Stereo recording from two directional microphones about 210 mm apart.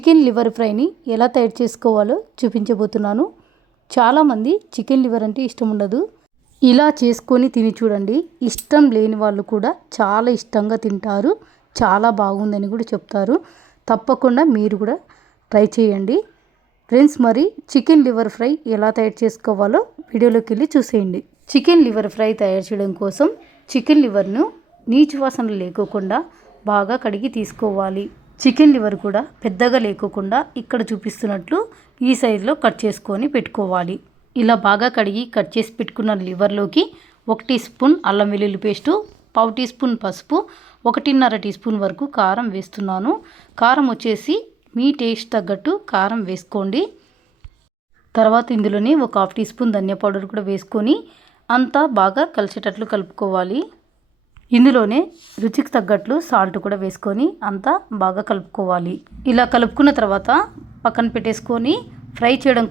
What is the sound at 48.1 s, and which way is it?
A woman's voice, 5° right (ahead or behind).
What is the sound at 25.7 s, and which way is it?
A woman's voice, 5° right (ahead or behind).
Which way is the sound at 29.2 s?
10° left (ahead or behind).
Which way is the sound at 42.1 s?
Centre (ahead or behind).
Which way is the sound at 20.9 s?
15° right (ahead or behind).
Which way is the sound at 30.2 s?
10° left (ahead or behind).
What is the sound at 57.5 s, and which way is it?
Speech, 10° left (ahead or behind).